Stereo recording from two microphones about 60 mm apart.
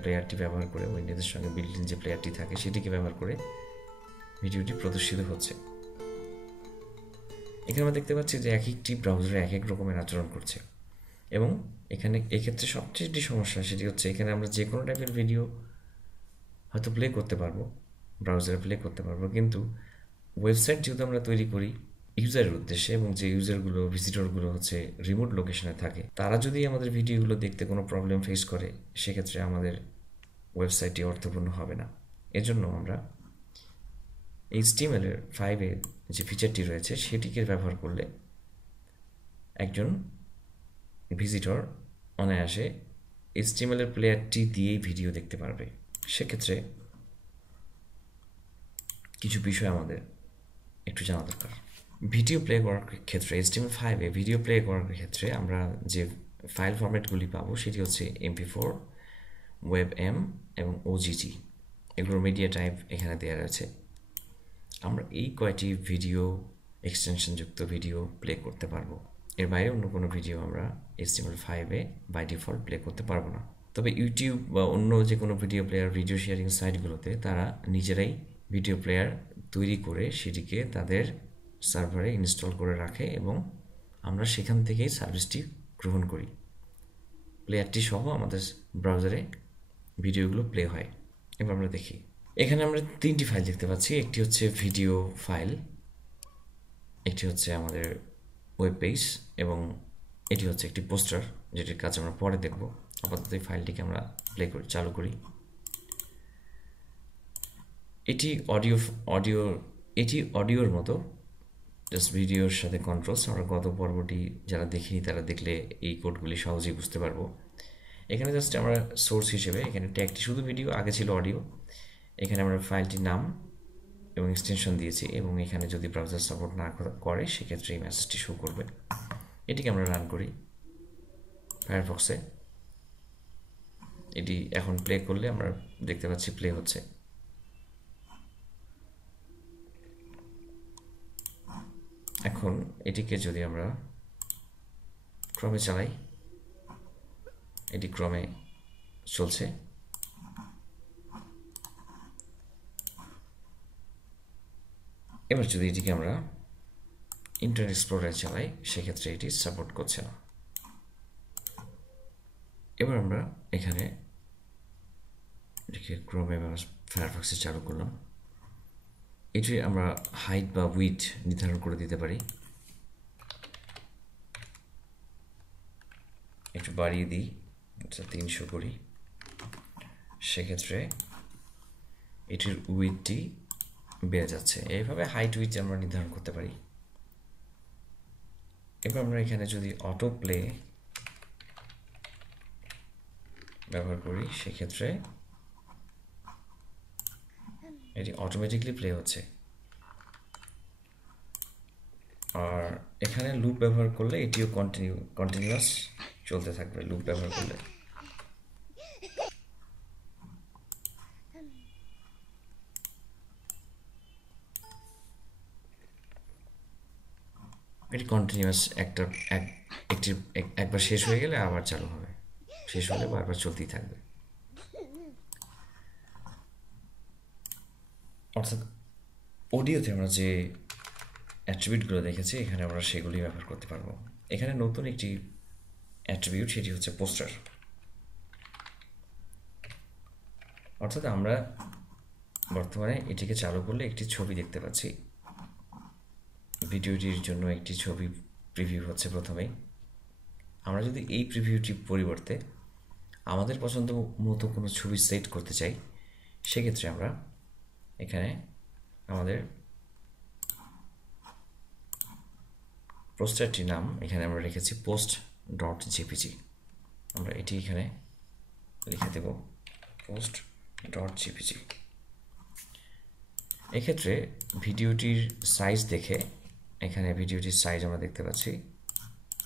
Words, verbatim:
প্লেয়ারটি ব্যবহার করে উইন্ডোজের সঙ্গে বিল্ট ইন যে প্লেয়ারটি থাকে সেটিকে ব্যবহার করে ভিডিওটি প্রদর্শিত হচ্ছে। এখানে আমরা দেখতে পাচ্ছি যে এক একটি ব্রাউজারে এক এক রকমের আচরণ করছে এবং এখানে এক্ষেত্রে সবচেয়ে যেটি সমস্যা সেটি হচ্ছে এখানে আমরা যে কোনো টাইপের ভিডিও হয়তো প্লে করতে পারবো, ব্রাউজারে প্লে করতে পারবো, কিন্তু ওয়েবসাইট যেহেতু আমরা তৈরি করি ইউজারের উদ্দেশ্যে এবং যে ইউজারগুলো ভিজিটরগুলো হচ্ছে রিমোট লোকেশনে থাকে, তারা যদি আমাদের ভিডিওগুলো দেখতে কোনো প্রবলেম ফেস করে সেক্ষেত্রে আমাদের ওয়েবসাইটটি অর্থপূর্ণ হবে না। এজন্য আমরা এইচটিএমএল এর ফাইভে যে ফিচারটি রয়েছে সেটিকে ব্যবহার করলে একজন ভিজিটর অনায়াসে এইচটিএমএল এর প্লেয়ারটি দিয়েই ভিডিও দেখতে পারবে। সেক্ষেত্রে কিছু বিষয় আমাদের একটু জানা দরকার। ভিডিও প্লে করার ক্ষেত্রে এইচটিএমএল ফাইভে ভিডিও প্লে করার ক্ষেত্রে আমরা যে ফাইল ফরম্যাটগুলি পাবো সেটি হচ্ছে M P four, web M এবং ওজিজি। এগুলোর মিডিয়া টাইপ এখানে দেওয়া রয়েছে। আমরা এই কয়টি ভিডিও এক্সটেনশনযুক্ত ভিডিও প্লে করতে পারবো, এর বাইরে অন্য কোনো ভিডিও আমরা এইচটিএমএল ফাইভে বাই ডিফল্ট প্লে করতে পারবো না। তবে ইউটিউব বা অন্য যে কোনো ভিডিও প্লেয়ার ভিডিও শেয়ারিং সাইটগুলোতে তারা নিজেরাই ভিডিও প্লেয়ার তৈরি করে সেটিকে তাদের সার্ভারে ইনস্টল করে রাখে এবং আমরা সেখান থেকেই সার্ভিসটি গ্রহণ করি। প্লেয়ারটি সহ আমাদের ব্রাউজারে ভিডিওগুলো প্লে হয়। এবার আমরা দেখি, এখানে আমরা তিনটি ফাইল দেখতে পাচ্ছি। একটি হচ্ছে ভিডিও ফাইল, একটি হচ্ছে আমাদের ওয়েব পেজ এবং এটি হচ্ছে একটি পোস্টার যেটির কাজ আমরা পরে দেখব। আপাতত এই ফাইলটিকে আমরা প্লে করি, চালু করি। এটি অডিও অডিও এটি অডিওর মতো, জাস্ট ভিডিওর সাথে কন্ট্রোলস। আমরা গত পর্বটি যারা দেখিনি তারা দেখলে এই কোডগুলি সহজেই বুঝতে পারবো। এখানে জাস্ট আমরা সোর্স হিসেবে এখানে ট্যাগটি শুধু ভিডিও, আগে ছিল অডিও। এখানে আমরা ফাইলটির নাম এবং এক্সটেনশন দিয়েছি এবং এখানে যদি ব্রাউজার সাপোর্ট না করে সেক্ষেত্রে এই মেসেজটি শো করবে। এটিকে আমরা রান করি ফায়ারফক্সে। এটি এখন প্লে করলে আমরা দেখতে পাচ্ছি প্লে হচ্ছে। এখন এটিকে যদি আমরা ক্রমে চালাই, এটি ক্রমে চলছে। এবার যদি এটিকে আমরা ইন্টারনেট এক্সপ্লোরারে চালাই সেক্ষেত্রে এটি সাপোর্ট করছে না। এবার আমরা এখানে এটিকে ক্রমে ফায়ারফক্সে চালু করলাম। এটি আমরা হাইট বা উইডথ নির্ধারণ করে দিতে পারি, একটু বাড়িয়ে দিই, আচ্ছা তিনশো করি। সেক্ষেত্রে এটির উইডথটি বেড়ে যাচ্ছে। এইভাবে হাইট উইডথ আমরা নির্ধারণ করতে পারি। এবার আমরা এখানে যদি অটো প্লে ব্যবহার করি সেক্ষেত্রে এটি অটোমেটিকলি প্লে হচ্ছে। আর এখানে লুপ ব্যবহার করলে এটিও কন্টিনিউ কন্টিনিউয়াস চলতে থাকবে লুপ ব্যবহার করলে। এটি কন্টিনিউয়াস একটা এক একটি একবার শেষ হয়ে গেলে আবার চালু হবে, শেষ হলে বারবার চলতেই থাকবে। অর্থাৎ অডিওতে আমরা যে অ্যাট্রিবিউটগুলো দেখেছি এখানে আমরা সেগুলি ব্যবহার করতে পারবো। এখানে নতুন একটি অ্যাট্রিবিউট, সেটি হচ্ছে পোস্টার। অর্থাৎ আমরা বর্তমানে এটিকে চালু করলে একটি ছবি দেখতে পাচ্ছি। ভিডিওটির জন্য একটি ছবি প্রিভিউ হচ্ছে প্রথমেই। আমরা যদি এই প্রিভিউটির পরিবর্তে আমাদের পছন্দ মতো কোনো ছবি সেট করতে চাই সেক্ষেত্রে আমরা এখানে আমাদের পোস্টারটির নাম এখানে আমরা রেখেছি পোস্ট ডট জেপিজি। আমরা এটি এখানে লিখে দেব পোস্ট ডট জেপিজি। এক্ষেত্রে ভিডিওটির সাইজ দেখে এখানে ভিডিওটির সাইজ আমরা দেখতে পাচ্ছি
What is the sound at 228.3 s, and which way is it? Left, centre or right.
Speech, centre.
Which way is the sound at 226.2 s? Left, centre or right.
Right.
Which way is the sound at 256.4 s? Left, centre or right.
Centre.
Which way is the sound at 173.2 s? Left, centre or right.
Centre.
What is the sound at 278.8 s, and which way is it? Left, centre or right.
Clicking, right.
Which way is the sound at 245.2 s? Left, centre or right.
Right.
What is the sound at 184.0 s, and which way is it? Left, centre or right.
Speech, centre.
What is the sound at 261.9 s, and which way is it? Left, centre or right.
Clicking, right.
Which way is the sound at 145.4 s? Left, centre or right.
Centre.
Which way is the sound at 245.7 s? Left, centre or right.
Right.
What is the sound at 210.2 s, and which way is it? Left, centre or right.
Clicking, right.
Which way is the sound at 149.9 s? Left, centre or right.
Right.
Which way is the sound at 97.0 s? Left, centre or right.
Centre.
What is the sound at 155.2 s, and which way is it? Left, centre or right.
Speech, centre.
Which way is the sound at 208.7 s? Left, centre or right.
Centre.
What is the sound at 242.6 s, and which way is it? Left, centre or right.
Speech, centre.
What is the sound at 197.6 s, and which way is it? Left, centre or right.
Speech, centre.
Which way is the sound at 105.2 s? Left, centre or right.
Right.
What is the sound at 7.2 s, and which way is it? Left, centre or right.
Speech, centre.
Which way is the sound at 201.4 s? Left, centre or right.
Right.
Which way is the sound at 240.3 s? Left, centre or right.
Centre.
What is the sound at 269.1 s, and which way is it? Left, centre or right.
Speech, centre.